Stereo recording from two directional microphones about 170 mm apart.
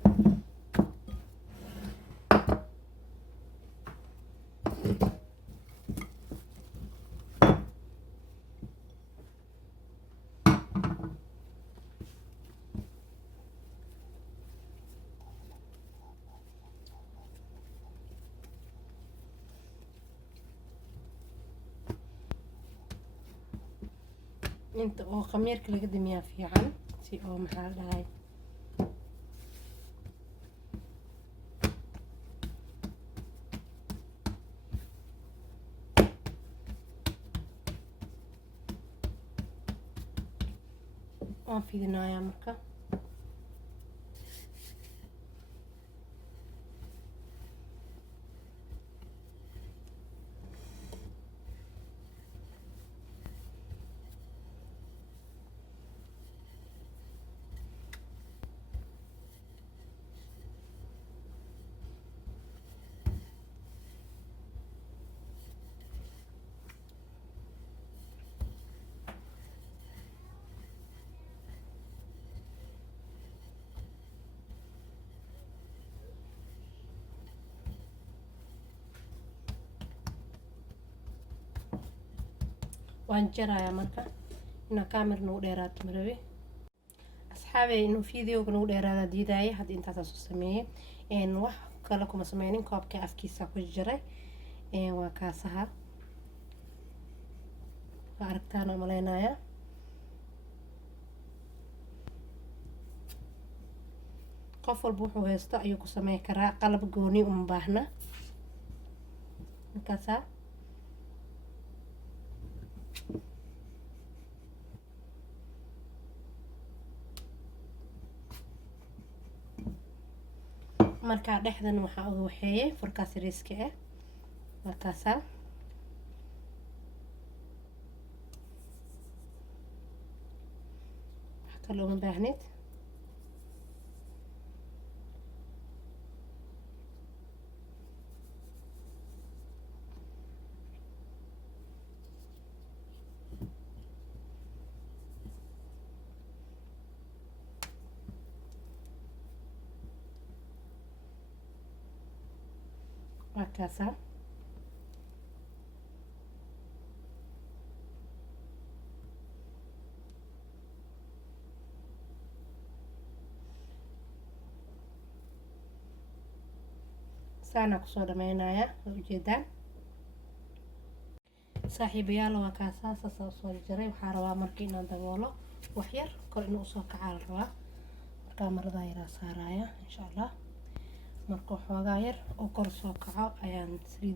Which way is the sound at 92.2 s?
40° right (ahead or behind).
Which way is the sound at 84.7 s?
35° right (ahead or behind).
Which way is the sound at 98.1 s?
40° right (ahead or behind).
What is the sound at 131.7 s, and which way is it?
Speech, 45° right (ahead or behind).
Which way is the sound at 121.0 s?
45° right (ahead or behind).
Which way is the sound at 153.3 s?
35° right (ahead or behind).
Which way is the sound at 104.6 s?
45° right (ahead or behind).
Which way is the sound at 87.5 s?
40° right (ahead or behind).